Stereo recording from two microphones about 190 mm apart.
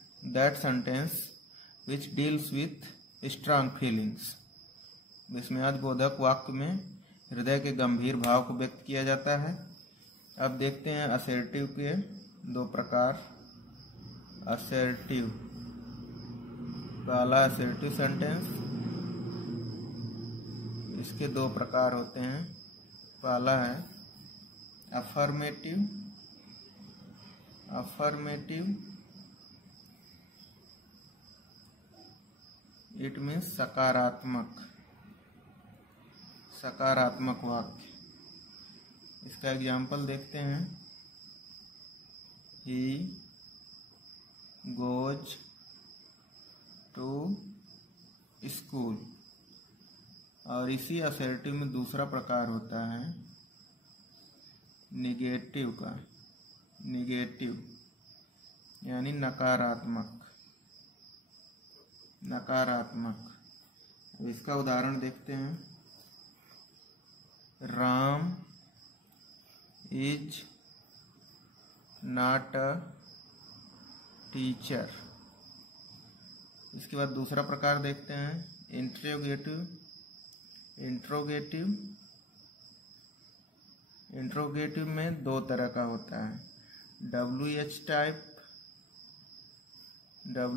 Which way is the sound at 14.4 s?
35° left (ahead or behind).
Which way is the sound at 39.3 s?
40° left (ahead or behind).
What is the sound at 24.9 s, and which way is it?
Speech, 40° left (ahead or behind).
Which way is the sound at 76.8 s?
40° left (ahead or behind).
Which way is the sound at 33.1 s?
30° left (ahead or behind).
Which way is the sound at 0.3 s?
35° left (ahead or behind).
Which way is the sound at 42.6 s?
40° left (ahead or behind).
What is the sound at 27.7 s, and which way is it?
Speech, 35° left (ahead or behind).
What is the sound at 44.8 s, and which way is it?
Speech, 35° left (ahead or behind).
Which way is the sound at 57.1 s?
35° left (ahead or behind).